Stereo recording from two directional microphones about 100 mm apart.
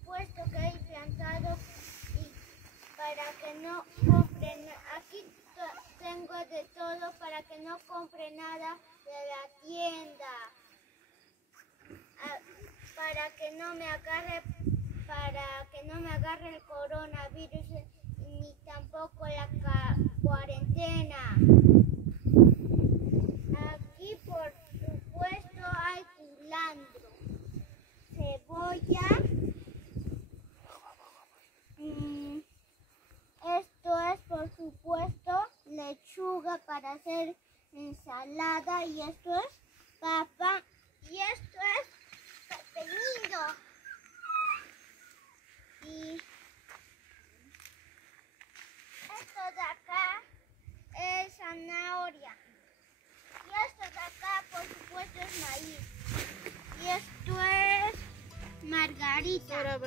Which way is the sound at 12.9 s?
25° left (ahead or behind).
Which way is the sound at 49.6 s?
35° left (ahead or behind).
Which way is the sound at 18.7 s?
10° left (ahead or behind).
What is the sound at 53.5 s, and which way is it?
Children playing, 35° left (ahead or behind).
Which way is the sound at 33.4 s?
30° left (ahead or behind).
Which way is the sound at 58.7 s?
35° left (ahead or behind).